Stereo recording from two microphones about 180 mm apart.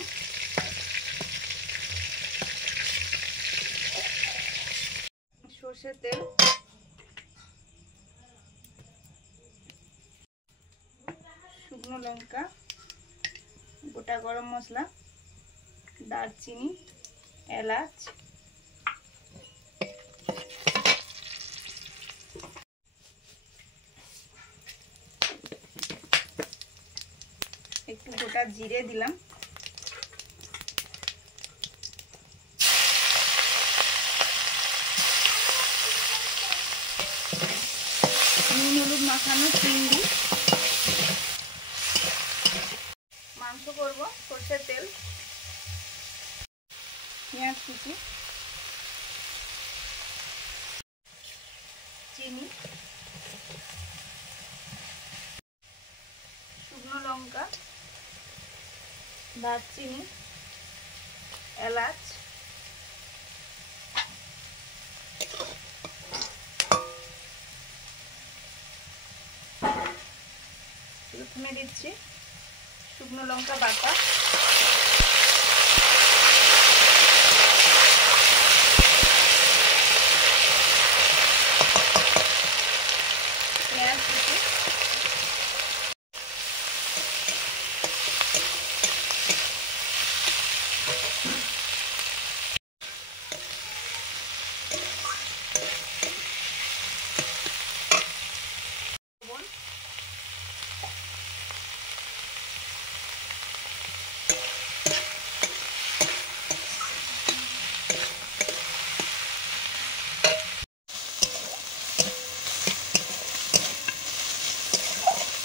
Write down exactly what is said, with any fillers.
সরষের তেল, শুকনো লঙ্কা, গোটা গরম মশলা, দারচিনি, এলাচ, একটু গোটা জিরে দিলাম, নুন হলুদ মাখানো চিংড়ি, মাংস করব, সরষের তেল, পেঁয়াজ কুচি, চিনি, শুকনো লঙ্কা, দারচিনি, এলাচ, প্রথমে দিচ্ছি শুকনো লঙ্কা বাটা, পেঁয়াজ কুচি,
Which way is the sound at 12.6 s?
30° right (ahead or behind).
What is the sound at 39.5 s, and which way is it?
Stir, 25° right (ahead or behind).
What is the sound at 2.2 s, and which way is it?
Frying, 55° right (ahead or behind).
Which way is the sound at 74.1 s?
25° right (ahead or behind).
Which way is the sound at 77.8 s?
30° right (ahead or behind).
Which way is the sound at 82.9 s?
25° right (ahead or behind).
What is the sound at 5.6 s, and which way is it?
Music, 20° left (ahead or behind).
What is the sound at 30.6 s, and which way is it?
Crumpling, 30° right (ahead or behind).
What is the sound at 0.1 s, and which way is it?
Frying, 55° right (ahead or behind).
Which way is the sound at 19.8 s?
35° right (ahead or behind).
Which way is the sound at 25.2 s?
30° right (ahead or behind).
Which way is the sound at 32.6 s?
25° right (ahead or behind).